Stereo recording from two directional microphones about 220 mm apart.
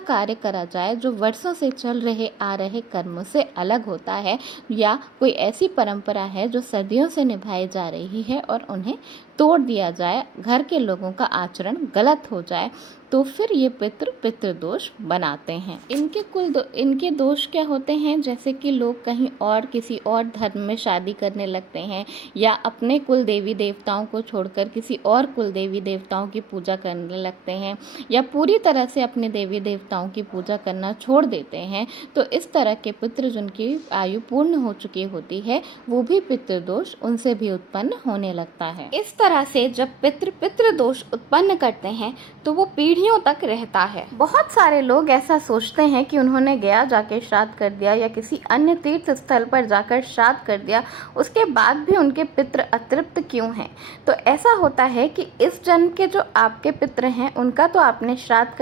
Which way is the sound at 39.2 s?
20° right (ahead or behind).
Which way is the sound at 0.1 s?
20° right (ahead or behind).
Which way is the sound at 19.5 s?
25° right (ahead or behind).